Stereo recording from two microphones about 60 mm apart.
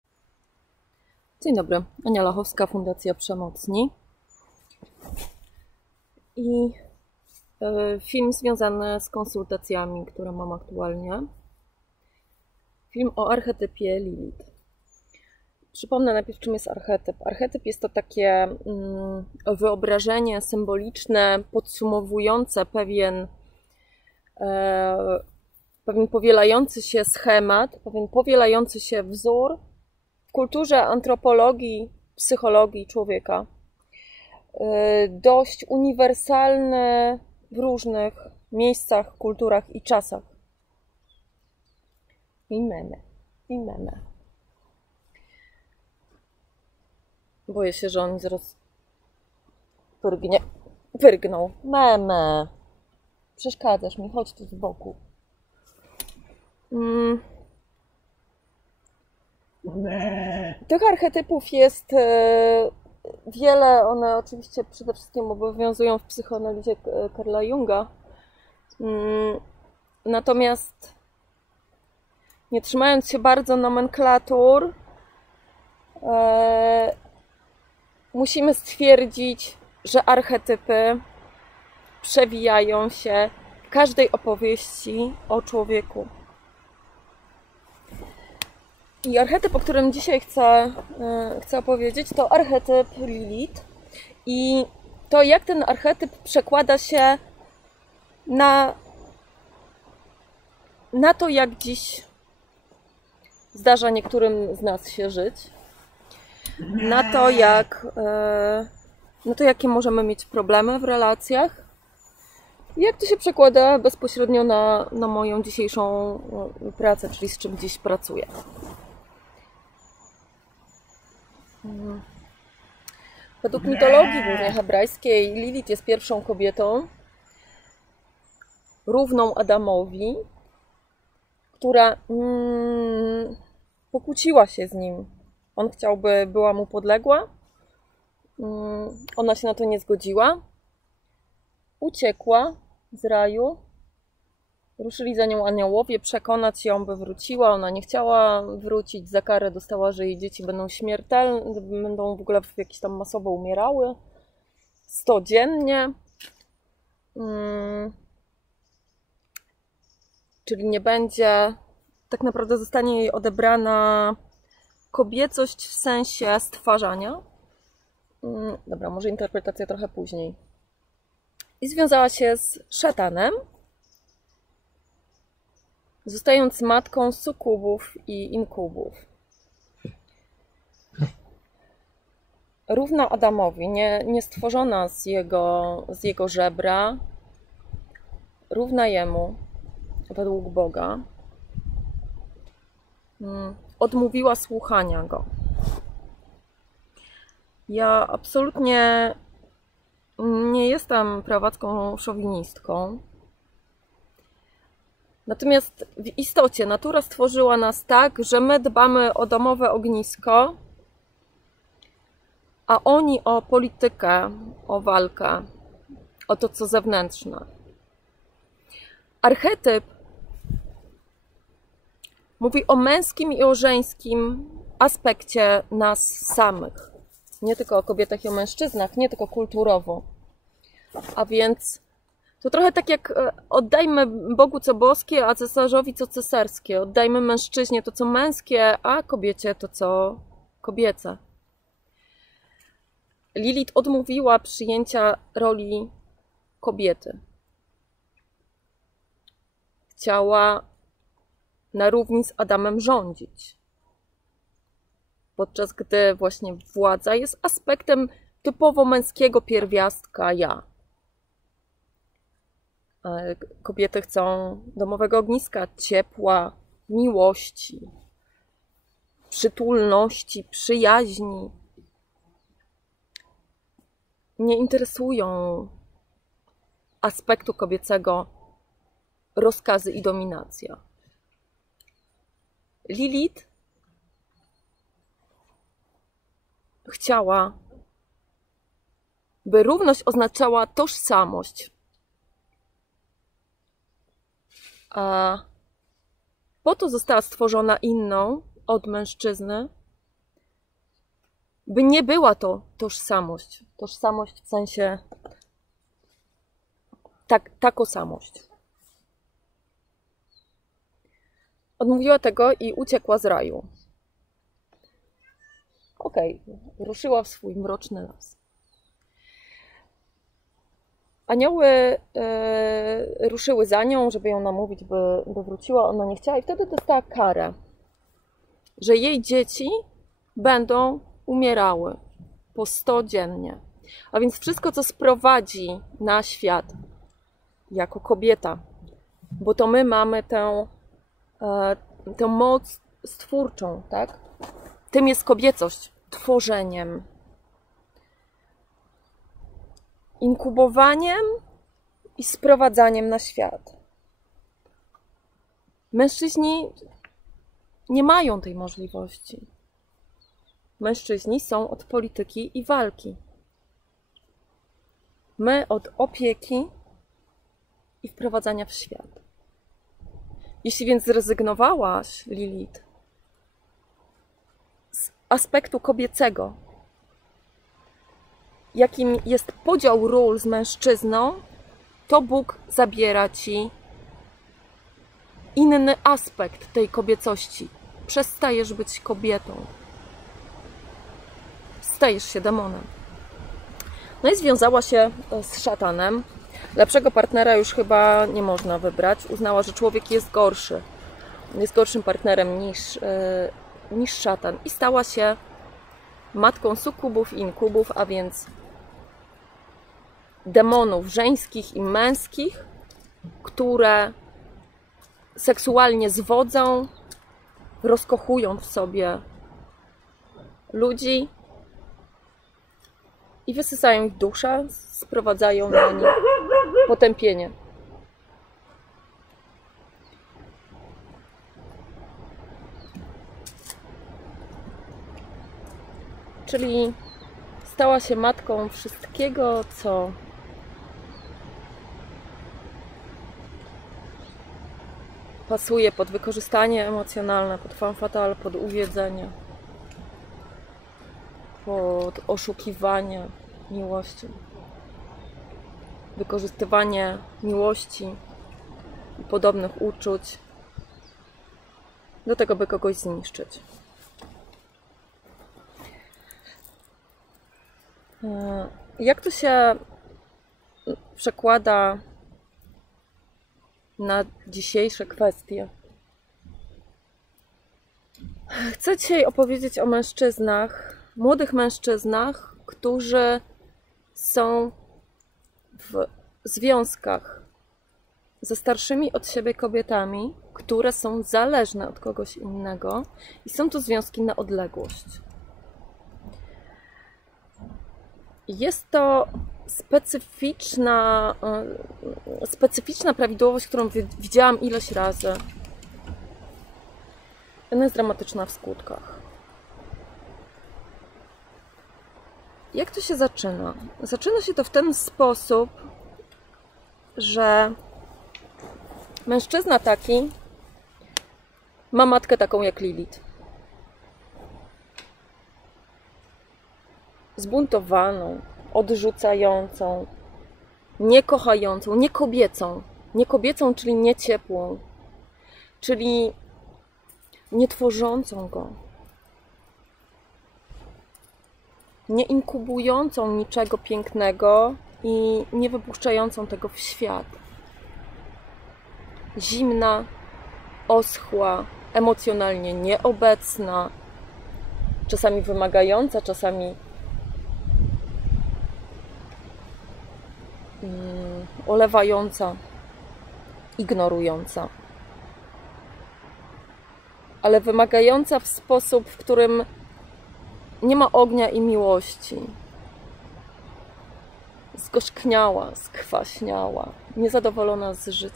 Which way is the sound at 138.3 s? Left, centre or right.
Left.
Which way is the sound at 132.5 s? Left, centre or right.
Left.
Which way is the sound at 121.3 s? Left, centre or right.
Left.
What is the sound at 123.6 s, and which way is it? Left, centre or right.
Speech, left.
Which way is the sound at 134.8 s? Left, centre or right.
Left.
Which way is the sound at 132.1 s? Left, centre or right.
Left.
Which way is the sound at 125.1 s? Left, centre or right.
Left.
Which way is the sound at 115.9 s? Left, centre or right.
Left.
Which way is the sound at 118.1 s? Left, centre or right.
Left.